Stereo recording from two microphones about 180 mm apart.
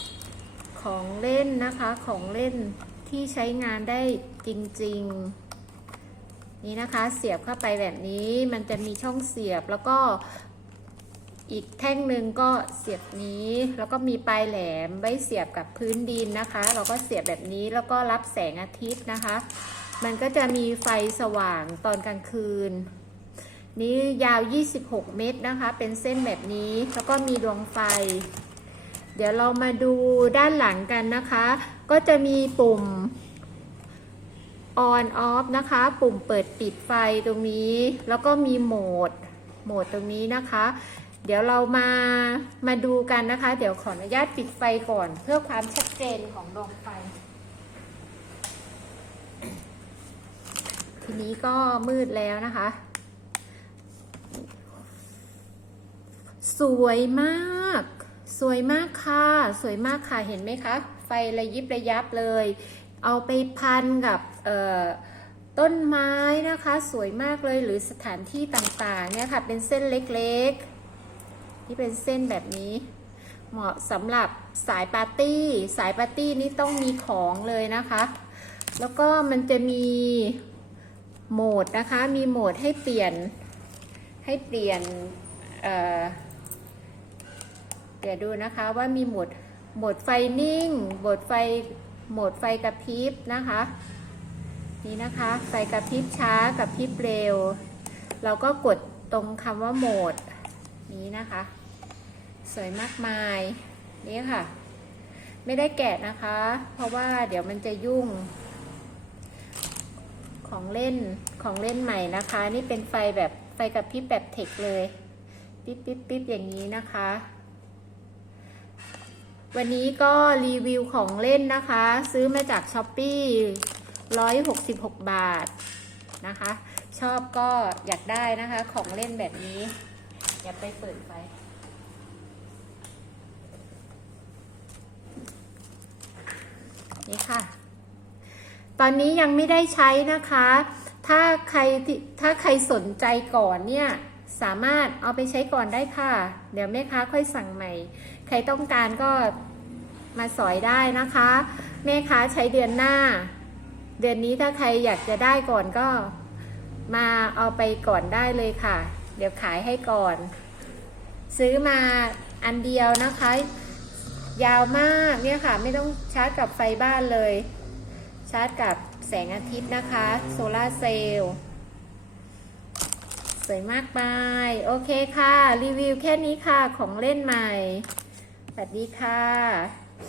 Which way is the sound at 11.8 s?
15° left (ahead or behind).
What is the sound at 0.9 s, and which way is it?
A woman's voice, 10° left (ahead or behind).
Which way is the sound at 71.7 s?
10° left (ahead or behind).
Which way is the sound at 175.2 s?
20° left (ahead or behind).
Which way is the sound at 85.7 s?
5° left (ahead or behind).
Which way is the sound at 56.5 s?
20° left (ahead or behind).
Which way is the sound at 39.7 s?
15° left (ahead or behind).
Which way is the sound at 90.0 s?
10° left (ahead or behind).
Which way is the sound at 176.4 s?
15° left (ahead or behind).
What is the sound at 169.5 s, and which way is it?
A woman's voice, 45° right (ahead or behind).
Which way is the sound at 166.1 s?
50° right (ahead or behind).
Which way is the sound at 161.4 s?
15° left (ahead or behind).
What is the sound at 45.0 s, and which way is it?
Speech, 10° left (ahead or behind).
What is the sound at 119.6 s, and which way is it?
A woman's voice, 15° left (ahead or behind).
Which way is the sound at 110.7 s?
15° left (ahead or behind).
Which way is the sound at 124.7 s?
10° left (ahead or behind).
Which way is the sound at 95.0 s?
10° left (ahead or behind).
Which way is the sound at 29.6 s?
15° left (ahead or behind).